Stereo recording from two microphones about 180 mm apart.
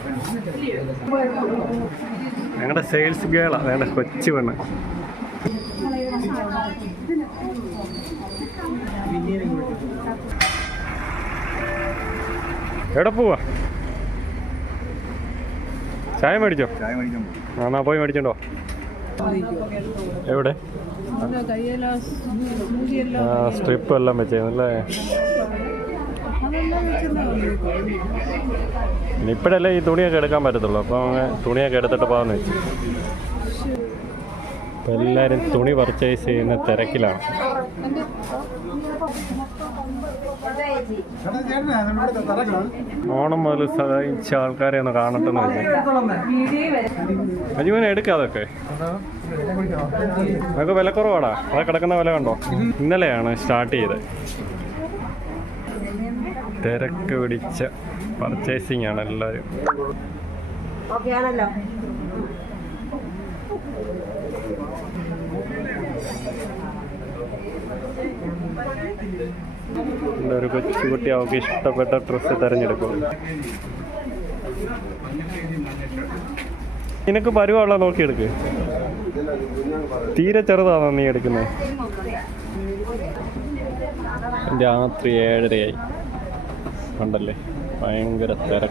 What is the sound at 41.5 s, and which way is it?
A woman's voice, 25° left (ahead or behind).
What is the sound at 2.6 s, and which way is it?
Speech, 20° left (ahead or behind).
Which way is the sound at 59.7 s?
10° right (ahead or behind).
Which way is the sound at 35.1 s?
45° right (ahead or behind).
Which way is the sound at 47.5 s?
5° right (ahead or behind).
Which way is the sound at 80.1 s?
15° right (ahead or behind).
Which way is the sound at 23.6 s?
20° right (ahead or behind).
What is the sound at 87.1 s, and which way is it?
Speech, 35° right (ahead or behind).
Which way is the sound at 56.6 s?
5° left (ahead or behind).